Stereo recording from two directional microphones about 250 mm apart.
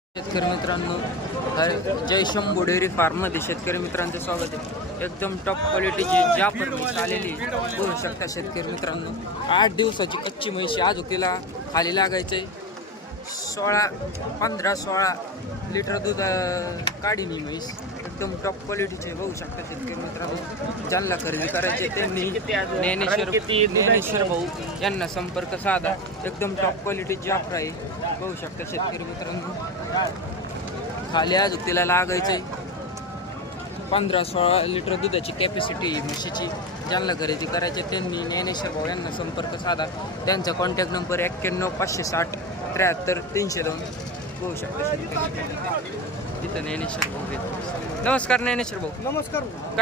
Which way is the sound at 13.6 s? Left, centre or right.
Centre.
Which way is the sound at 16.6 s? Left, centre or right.
Centre.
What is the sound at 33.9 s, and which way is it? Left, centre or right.
Speech, left.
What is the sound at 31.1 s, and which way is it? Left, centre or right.
Speech, centre.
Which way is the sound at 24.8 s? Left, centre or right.
Centre.